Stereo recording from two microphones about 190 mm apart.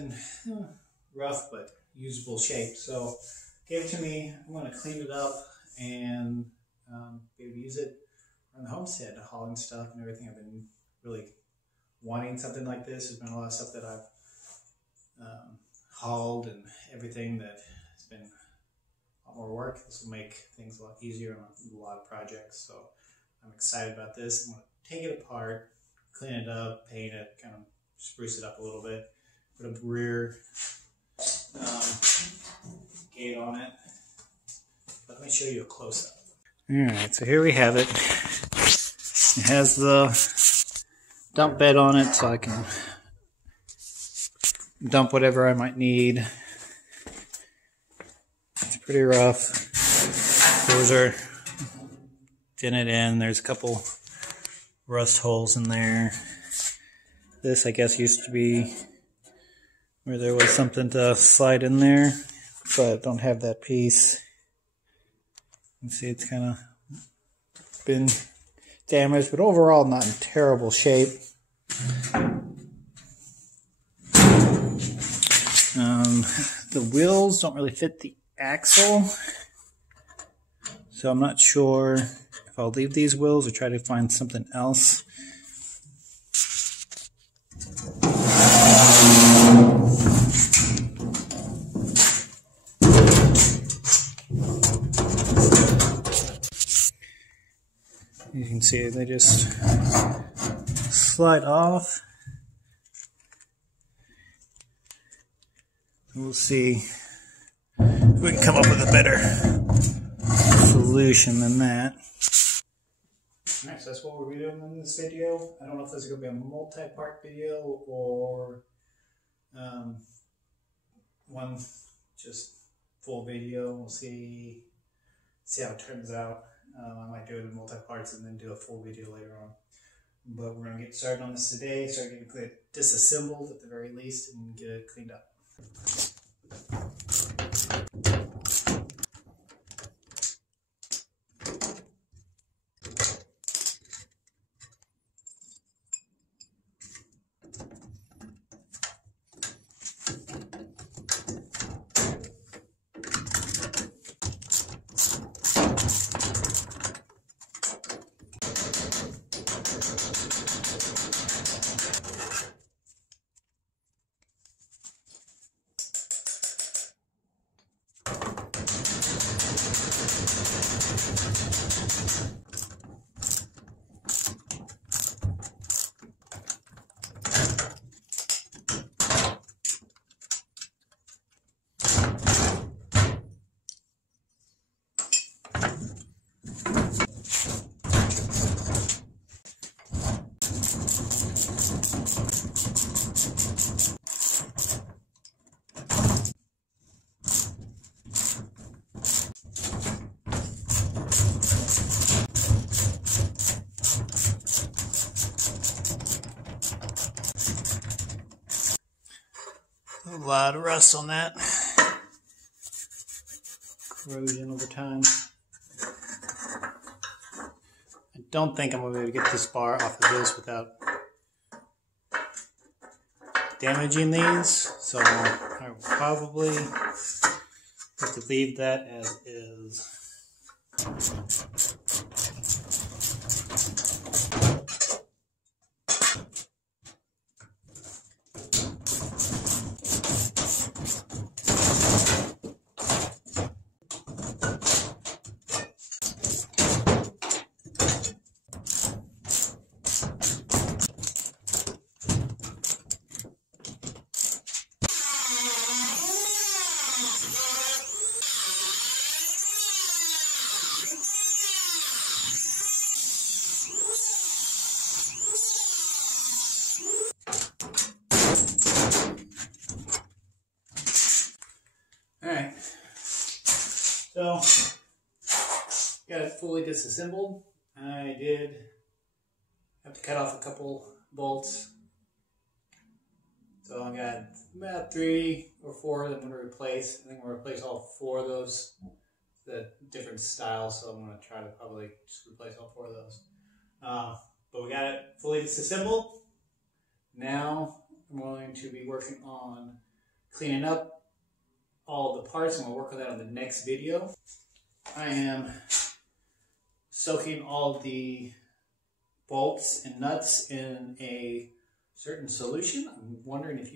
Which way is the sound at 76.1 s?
10° right (ahead or behind).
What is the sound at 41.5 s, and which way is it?
Speech, 5° right (ahead or behind).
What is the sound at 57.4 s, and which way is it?
Speech, 10° right (ahead or behind).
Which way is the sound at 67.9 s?
15° right (ahead or behind).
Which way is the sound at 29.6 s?
Centre (ahead or behind).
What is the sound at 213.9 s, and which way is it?
Speech, centre (ahead or behind).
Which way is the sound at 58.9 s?
25° right (ahead or behind).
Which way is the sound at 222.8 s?
Centre (ahead or behind).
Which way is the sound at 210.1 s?
Centre (ahead or behind).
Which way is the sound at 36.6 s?
10° right (ahead or behind).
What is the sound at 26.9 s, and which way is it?
Speech, centre (ahead or behind).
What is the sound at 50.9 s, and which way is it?
Speech, 5° right (ahead or behind).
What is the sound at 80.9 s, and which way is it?
Speech, 15° right (ahead or behind).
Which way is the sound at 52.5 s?
5° right (ahead or behind).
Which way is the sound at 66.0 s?
5° right (ahead or behind).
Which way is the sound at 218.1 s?
Centre (ahead or behind).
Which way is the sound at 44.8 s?
5° right (ahead or behind).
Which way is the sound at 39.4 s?
Centre (ahead or behind).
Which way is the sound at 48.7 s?
10° right (ahead or behind).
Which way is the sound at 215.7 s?
Centre (ahead or behind).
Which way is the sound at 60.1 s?
10° right (ahead or behind).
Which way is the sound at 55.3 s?
10° right (ahead or behind).